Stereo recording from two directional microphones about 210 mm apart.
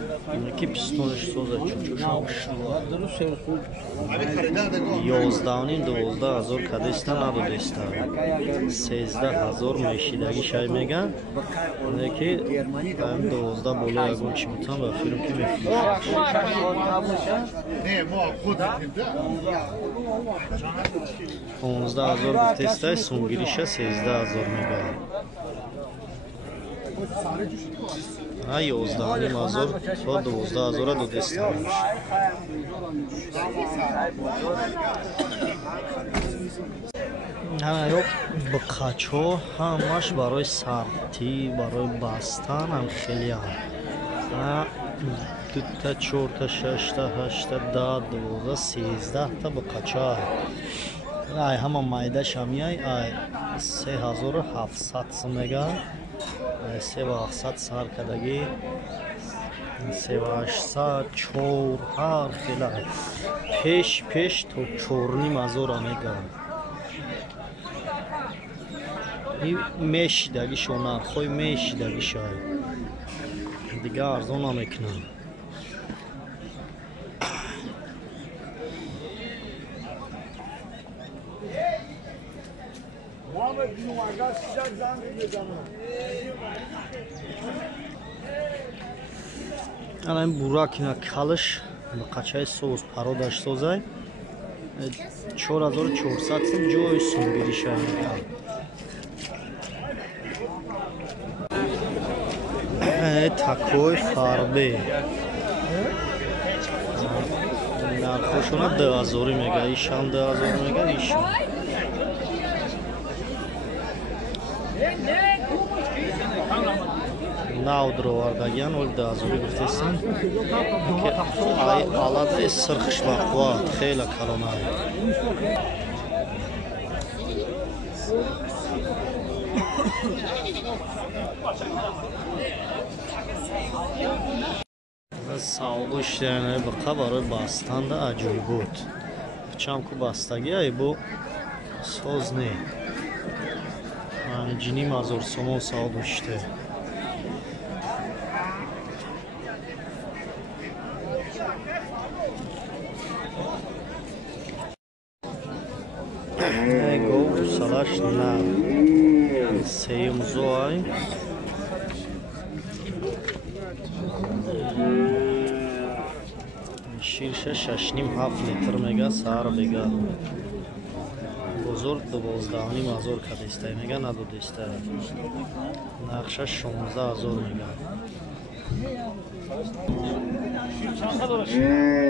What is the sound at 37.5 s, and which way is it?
A man's voice, 5° right (ahead or behind).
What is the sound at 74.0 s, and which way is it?
Speech, 5° right (ahead or behind).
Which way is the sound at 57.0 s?
Centre (ahead or behind).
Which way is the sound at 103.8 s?
15° right (ahead or behind).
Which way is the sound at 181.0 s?
25° left (ahead or behind).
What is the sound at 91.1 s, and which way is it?
A man's voice, 5° right (ahead or behind).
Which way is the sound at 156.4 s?
10° right (ahead or behind).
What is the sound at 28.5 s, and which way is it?
A man's voice, centre (ahead or behind).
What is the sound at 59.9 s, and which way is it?
Speech, 10° right (ahead or behind).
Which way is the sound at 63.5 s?
5° right (ahead or behind).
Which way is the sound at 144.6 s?
Centre (ahead or behind).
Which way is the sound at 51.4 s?
Centre (ahead or behind).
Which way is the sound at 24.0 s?
5° right (ahead or behind).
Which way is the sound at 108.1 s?
5° right (ahead or behind).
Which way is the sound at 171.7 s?
5° right (ahead or behind).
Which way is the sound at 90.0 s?
5° right (ahead or behind).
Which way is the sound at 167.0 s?
5° right (ahead or behind).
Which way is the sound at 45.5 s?
Centre (ahead or behind).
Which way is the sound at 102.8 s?
Centre (ahead or behind).